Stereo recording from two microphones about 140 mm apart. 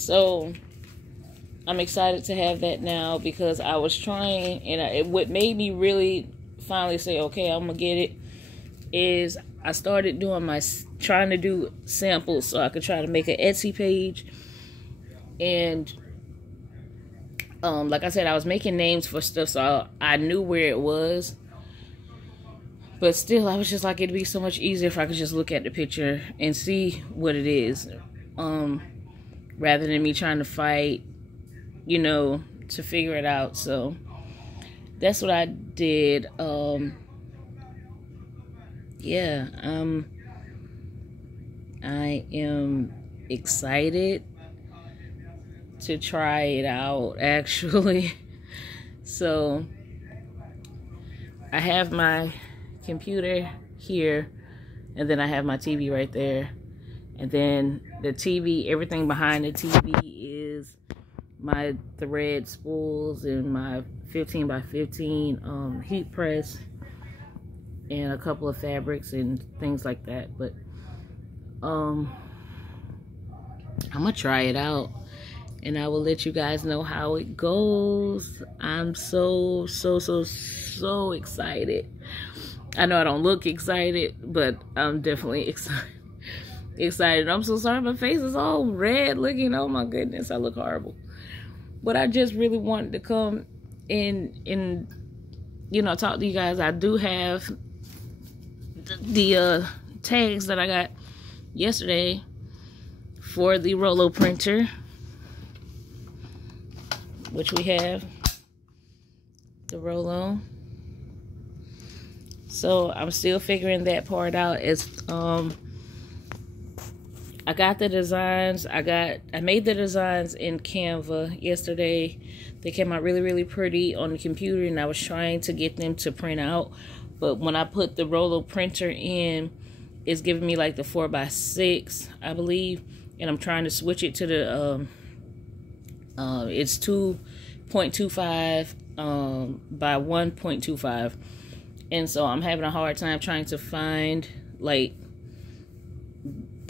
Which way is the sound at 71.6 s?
10° right (ahead or behind).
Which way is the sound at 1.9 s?
5° left (ahead or behind).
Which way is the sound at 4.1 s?
10° right (ahead or behind).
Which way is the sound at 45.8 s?
10° right (ahead or behind).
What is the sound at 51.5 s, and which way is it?
Speech, 10° left (ahead or behind).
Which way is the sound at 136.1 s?
Centre (ahead or behind).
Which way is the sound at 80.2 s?
10° left (ahead or behind).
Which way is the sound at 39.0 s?
5° left (ahead or behind).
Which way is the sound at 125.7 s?
Centre (ahead or behind).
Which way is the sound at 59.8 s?
10° left (ahead or behind).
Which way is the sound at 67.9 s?
15° right (ahead or behind).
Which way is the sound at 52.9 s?
5° left (ahead or behind).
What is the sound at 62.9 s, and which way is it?
Speech, 10° right (ahead or behind).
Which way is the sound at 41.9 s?
10° left (ahead or behind).